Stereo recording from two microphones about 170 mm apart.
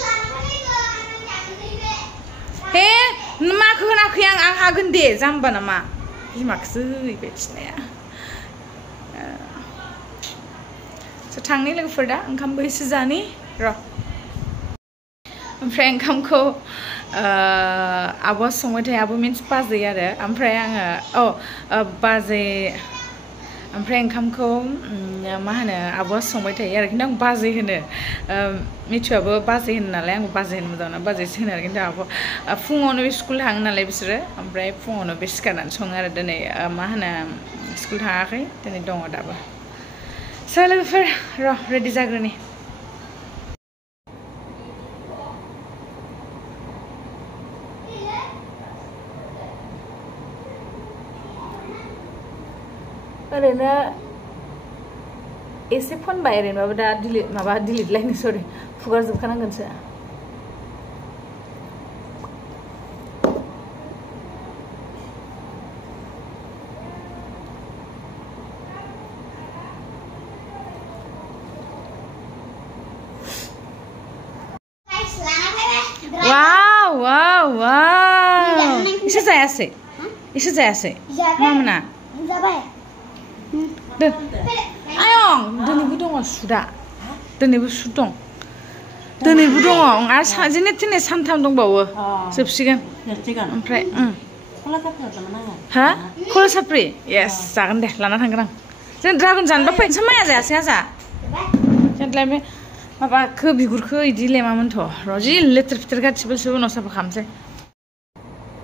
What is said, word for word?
हे माखौ होनाखै आं आं हागोन दे जाम्बा नामा बिमाखौसो होहैबाय फिनाया थांनि लोगोफोर दा ओंखामबो एसे जानि र' ओमफ्राय ओंखामखौ आब'आ संबाथाय आब' मिन्स बाजै आरो ओमफ्राय आङो औ बाजै ओमफ्राय ओंखामखौ मा होनो आब'आ संबाय थायो आरो खिन्थु आं बाजै होनो मिथुआबो बाजै होनो नालाय आंबो बाजै होनो मोजां मोना बाजैसो होनो आरो खिन्थु आब' फुङावनो बे स्कुल थाङो नालाय बिसोरो ओमफ्राय फुङावनो बे सिखारनानै सङो आरो दिनै मा होनो स्कुल थाङाखै दिनै दङ दाबो स' लोगोफोर र' रेडि जाग्रोनि ओरैनो एसे फनबाय ओरैनोबाबो दा डिलिट माबा डिलिट लायनो सरि फुगारजोबखानांगोनसो वाव वाव वाव इसे जायासै इसे जायासै मामोना जाबाय आयं दिनैबो दङ सुदा दिनैबो सुद दं दिनैबो दङ आरो जेने थेने सानथाम दंबावो जोबसिगोन ओमफ्राय हा खला साफ्रि येस जागोन दे लाना थांगोन आं जों ड्रागन जानोबा फै माया जायासै आजा जेनलाय बे माबाखौ बिगुरखौ इदि लेमामोनथ' र' जि लेथ्रा फिथेर गासिबो उनाव साफा खालामसै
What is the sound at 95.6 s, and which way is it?
A woman's voice, 5° left (ahead or behind).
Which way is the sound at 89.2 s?
10° left (ahead or behind).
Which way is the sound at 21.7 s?
5° left (ahead or behind).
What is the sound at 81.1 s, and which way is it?
A child's voice, 30° left (ahead or behind).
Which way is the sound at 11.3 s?
Centre (ahead or behind).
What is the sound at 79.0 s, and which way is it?
A woman's voice, centre (ahead or behind).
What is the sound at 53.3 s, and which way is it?
A woman's voice, 10° right (ahead or behind).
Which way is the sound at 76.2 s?
5° left (ahead or behind).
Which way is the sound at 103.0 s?
10° left (ahead or behind).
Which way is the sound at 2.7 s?
5° right (ahead or behind).